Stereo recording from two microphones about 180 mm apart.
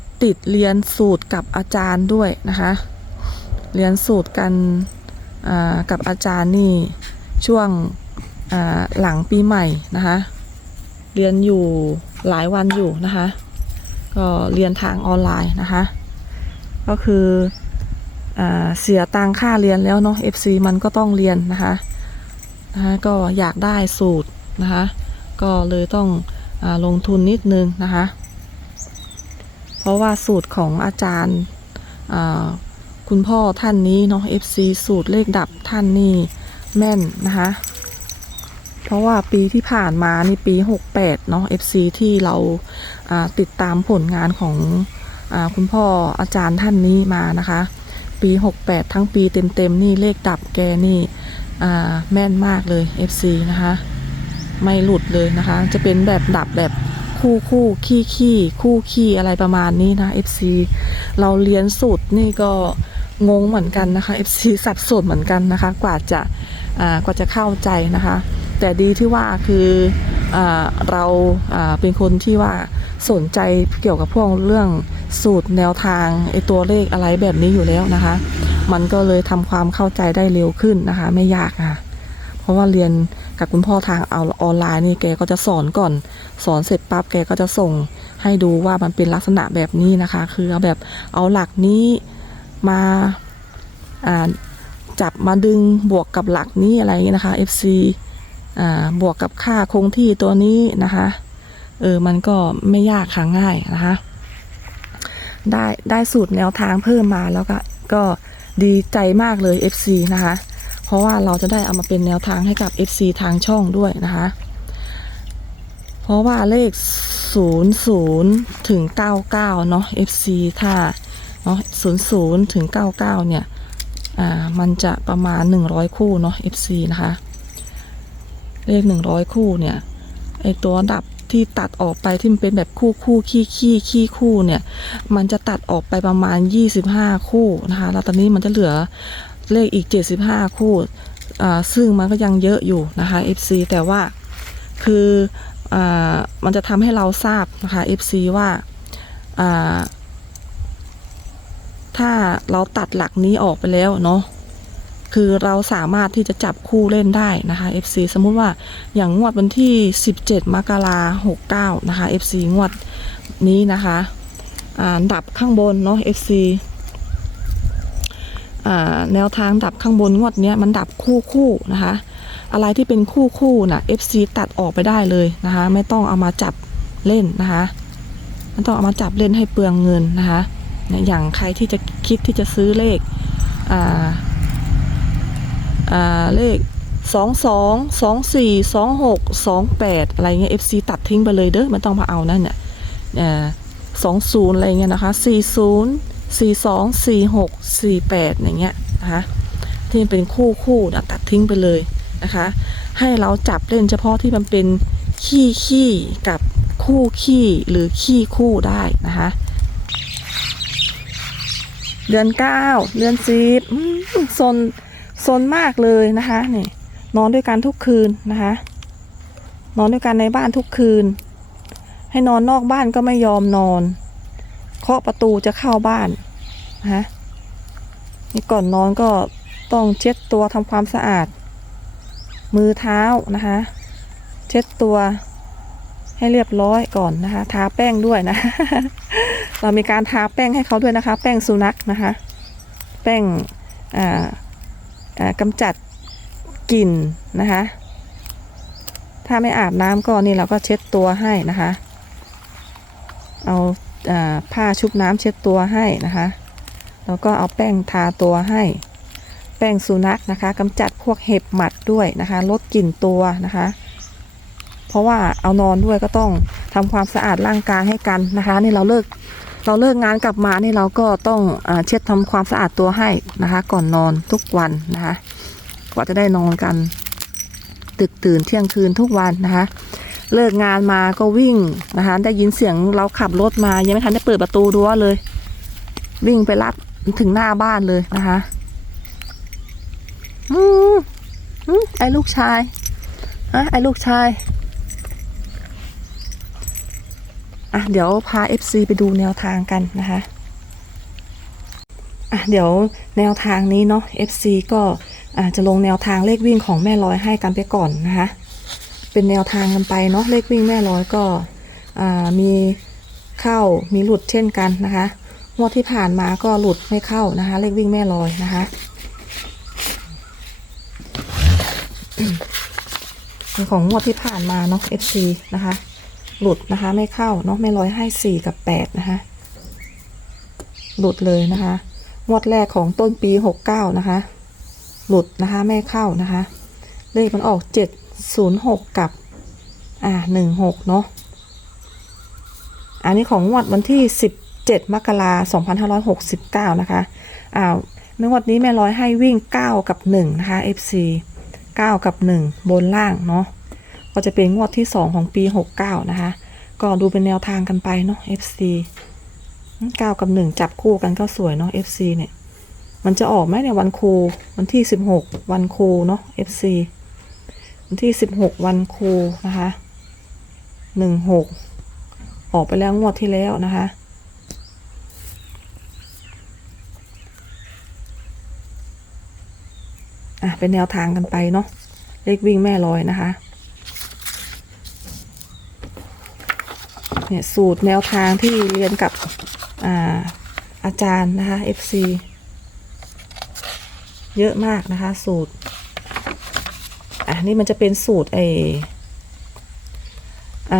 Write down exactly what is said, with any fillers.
ติดเรียนสูตรกับอาจารย์ด้วยนะคะเรียนสูตรกันกับอาจารย์นี่ช่วงหลังปีใหม่นะคะเรียนอยู่หลายวันอยู่นะคะก็เรียนทางออนไลน์นะคะก็คือเสียตังค่าเรียนแล้วเนาะ เอฟ ซี มันก็ต้องเรียนนะคะนะคะก็อยากได้สูตรนะคะก็เลยต้องอลงทุนนิดนึงนะคะเพราะว่าสูตรของอาจารย์คุณพ่อท่านนี้เนาะ เอฟ ซี สูตรเลขดับท่านนี่แม่นนะคะเพราะว่าปีที่ผ่านมานี่ปีหกแปดเนาะ เอฟ ซี ที่เราติดตามผลงานของคุณพ่ออาจารย์ท่านนี้มานะคะปีหกแปดทั้งปีเต็มๆนี่เลขดับแกนี่แม่นมากเลย เอฟ ซี นะคะไม่หลุดเลยนะคะจะเป็นแบบดับแบบคู่คู่ขี้ขี้คู่ขี้อะไรประมาณนี้นะ เอฟ ซี เราเรียนสูตรนี่ก็งงเหมือนกันนะคะ เอฟ ซี สับสนเหมือนกันนะคะกว่าจะกว่าจะเข้าใจนะคะแต่ดีที่ว่าคือเราเป็นคนที่ว่าสนใจเกี่ยวกับพวกเรื่องสูตรแนวทางไอตัวเลขอะไรแบบนี้อยู่แล้วนะคะมันก็เลยทำความเข้าใจได้เร็วขึ้นนะคะไม่ยากค่ะเพราะว่าเรียนกับคุณพ่อทางเอาออนไลน์นี่แกก็จะสอนก่อนสอนเสร็จปั๊บแกก็จะส่งให้ดูว่ามันเป็นลักษณะแบบนี้นะคะคือเอาแบบเอาหลักนี้มาจับมาดึงบวกกับหลักนี้อะไรอย่างนี้นะคะ เอฟ ซี บวกกับค่าคงที่ตัวนี้นะคะเออมันก็ไม่ยากค่ะง่ายนะคะได้ได้สูตรแนวทางเพิ่มมาแล้วก็ก็ดีใจมากเลย เอฟ ซี นะคะเพราะว่าเราจะได้เอามาเป็นแนวทางให้กับ เอฟ ซี ทางช่องด้วยนะคะเพราะว่าเลขศูนย์ศูนย์ถึงเก้าเก้าเนาะ เอฟ ซี ถ้าเนาะศูนย์ศูนย์ถึงเก้าเก้าเนี่ยอ่ามันจะประมาณหนึ่งร้อยคู่เนาะ เอฟ ซี นะคะเลขหนึ่งร้อยคู่เนี่ยไอตัวดับที่ตัดออกไปที่มันเป็นแบบคู่คู่ขี้ขี้ขี้คู่เนี่ยมันจะตัดออกไปประมาณยี่สิบห้าคู่นะคะแล้วตอนนี้มันจะเหลือเลขอีกเจ็ดสิบห้าคู่อ่าซึ่งมันก็ยังเยอะอยู่นะคะ เอฟ ซี แต่ว่าคืออ่ามันจะทำให้เราทราบนะคะ เอฟ ซี ว่าอ่าถ้าเราตัดหลักนี้ออกไปแล้วเนาะคือเราสามารถที่จะจับคู่เล่นได้นะคะ เอฟ ซี สมมุติว่าอย่างงวดวันที่สิบเจ็ดมกราคมหกเก้านะคะ เอฟ ซี งวดนี้นะคะอ่าดับข้างบนเนาะ เอฟ ซี อ่าแนวทางดับข้างบนงวดนี้มันดับคู่คู่นะคะอะไรที่เป็นคู่คู่น่ะ เอฟ ซี ตัดออกไปได้เลยนะคะไม่ต้องเอามาจับเล่นนะคะไม่ต้องเอามาจับเล่นให้เปลืองเงินนะคะอย่างใครที่จะคิดที่จะซื้อเลขอ่าอ่าเลขสองสองสองสี่สองหกสองแปดอะไรเงี้ย เอฟ ซี ตัดทิ้งไปเลยเด้อไม่ต้องมาเอานั่นเนี่ยอ่าสองศูนย์อะไรเงี้ยนะคะสี่ศูนย์สี่สองสี่หกสี่แปดอย่างเงี้ยนะคะที่เป็นคู่คู่นะตัดทิ้งไปเลยนะคะให้เราจับเล่นเฉพาะที่มันเป็นขี้ขี้กับคู่ขี้หรือขี้คู่ได้นะคะเดือนเก้าเดือนสิบซนซนมากเลยนะคะนี่นอนด้วยกันทุกคืนนะคะ นอนด้วยกันในบ้านทุกคืนให้นอนนอกบ้านก็ไม่ยอมนอนเคาะประตูจะเข้าบ้านฮะนี่ก่อนนอนก็ต้องเช็ดตัวทำความสะอาดมือเท้านะคะเช็ดตัวให้เรียบร้อยก่อนนะคะทาแป้งด้วยนะ เรามีการทาแป้งให้เขาด้วยนะคะแป้งสุนัขนะคะแป้งอ่าอ่ากำจัดกลิ่นนะคะถ้าไม่อาบน้ำก็นี่เราก็เช็ดตัวให้นะคะเอาอ่าผ้าชุบน้ำเช็ดตัวให้นะคะแล้วก็เอาแป้งทาตัวให้แป้งสุนัขนะคะกำจัดพวกเห็บหมัดด้วยนะคะลดกลิ่นตัวนะคะเพราะว่าเอานอนด้วยก็ต้องทำความสะอาดร่างกายให้กันนะคะนี่เราเลิกเราเลิกงานกลับมานี่เราก็ต้องอ่าเช็ดทำความสะอาดตัวให้นะคะก่อนนอนทุกวันนะคะกว่าจะได้นอนกันตึกตื่นเที่ยงคืนทุกวันนะคะเลิกงานมาก็วิ่งนะคะได้ยินเสียงเราขับรถมายังไม่ทันได้เปิดประตูรั้วเลยวิ่งไปรับถึงหน้าบ้านเลยนะคะอืมอืมไอ้ลูกชายอะไอ้ลูกชายอ่ะเดี๋ยวพา เอฟ ซี ไปดูแนวทางกันนะคะอ่ะเดี๋ยวแนวทางนี้เนาะ เอฟ ซี ก็อาจจะลงแนวทางเลขวิ่งของแม่ร้อยให้กันไปก่อนนะคะเป็นแนวทางกันไปเนาะเลขวิ่งแม่ร้อยก็มีเข้ามีหลุดเช่นกันนะคะงวดที่ผ่านมาก็หลุดไม่เข้านะคะเลขวิ่งแม่ร้อยนะคะเป็นของงวดที่ผ่านมาเนาะ เอฟ ซี นะคะหลุดนะคะไม่เข้าเนาะแม่ร้อยให้สี่กับแปดนะคะหลุดเลยนะคะงวดแรกของต้นปีหกเก้านะคะหลุดนะคะไม่เข้านะคะเลขมันออกเจ็ดศูนย์หกกับอ่าหนึ่งหกเนาะอันนี้ของงวดวันที่สิบเจ็ดมกราคมสองพันห้าร้อยหกสิบเก้านะคะอ่าในงวดนี้แม่ร้อยให้วิ่งเก้ากับหนึ่งนะคะ เอฟ ซี เก้ากับหนึ่งบนล่างเนาะก็จะเป็นงวดที่สองของปีหกเก้านะคะก็ดูเป็นแนวทางกันไปเนาะ เอฟ ซี เก้ากับหนึ่งจับคู่กันก็สวยเนาะ เอฟ ซี เนี่ยมันจะออกไหมเนี่ยวันครูวันที่สิบหกวันครูเนาะ เอฟ ซี วันที่สิบหกวันครูนะคะหนึ่งหกออกไปแล้วงวดที่แล้วนะคะอ่ะเป็นแนวทางกันไปเนาะเลขวิ่งแม่ร้อยนะคะเนี่ยสูตรแนวทางที่เรียนกับอ่าอาจารย์นะคะ เอฟ ซี เยอะมากนะคะสูตรอ่ะนี่มันจะเป็นสูตรไอ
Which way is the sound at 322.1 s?
20° left (ahead or behind).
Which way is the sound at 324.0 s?
15° left (ahead or behind).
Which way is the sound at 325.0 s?
35° left (ahead or behind).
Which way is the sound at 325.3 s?
15° left (ahead or behind).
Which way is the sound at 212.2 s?
15° left (ahead or behind).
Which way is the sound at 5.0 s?
20° left (ahead or behind).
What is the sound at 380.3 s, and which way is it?
Speech, 10° left (ahead or behind).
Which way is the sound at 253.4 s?
20° left (ahead or behind).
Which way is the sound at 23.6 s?
25° left (ahead or behind).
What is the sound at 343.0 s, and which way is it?
Speech, 10° left (ahead or behind).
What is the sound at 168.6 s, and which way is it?
Speech, 35° left (ahead or behind).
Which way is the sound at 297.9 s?
15° left (ahead or behind).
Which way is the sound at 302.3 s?
10° left (ahead or behind).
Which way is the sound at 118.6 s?
30° left (ahead or behind).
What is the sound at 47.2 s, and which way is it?
Speech, 20° left (ahead or behind).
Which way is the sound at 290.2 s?
10° left (ahead or behind).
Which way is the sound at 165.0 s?
40° left (ahead or behind).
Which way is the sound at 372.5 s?
15° left (ahead or behind).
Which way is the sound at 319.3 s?
50° left (ahead or behind).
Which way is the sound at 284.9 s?
10° left (ahead or behind).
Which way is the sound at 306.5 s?
15° left (ahead or behind).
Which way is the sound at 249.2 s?
15° left (ahead or behind).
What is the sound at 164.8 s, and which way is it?
Speech, 35° left (ahead or behind).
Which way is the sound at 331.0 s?
20° left (ahead or behind).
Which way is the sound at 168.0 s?
40° left (ahead or behind).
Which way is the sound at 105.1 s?
20° left (ahead or behind).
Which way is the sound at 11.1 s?
35° left (ahead or behind).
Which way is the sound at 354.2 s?
15° left (ahead or behind).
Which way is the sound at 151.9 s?
25° left (ahead or behind).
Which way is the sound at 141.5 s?
25° left (ahead or behind).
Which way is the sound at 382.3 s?
15° left (ahead or behind).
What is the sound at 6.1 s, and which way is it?
Speech, 20° left (ahead or behind).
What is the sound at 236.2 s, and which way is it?
Speech, 15° left (ahead or behind).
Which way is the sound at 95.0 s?
20° left (ahead or behind).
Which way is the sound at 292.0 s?
15° left (ahead or behind).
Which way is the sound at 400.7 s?
10° left (ahead or behind).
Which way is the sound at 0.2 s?
25° left (ahead or behind).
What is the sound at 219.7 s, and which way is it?
Speech, 15° left (ahead or behind).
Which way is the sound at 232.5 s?
15° left (ahead or behind).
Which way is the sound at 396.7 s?
35° left (ahead or behind).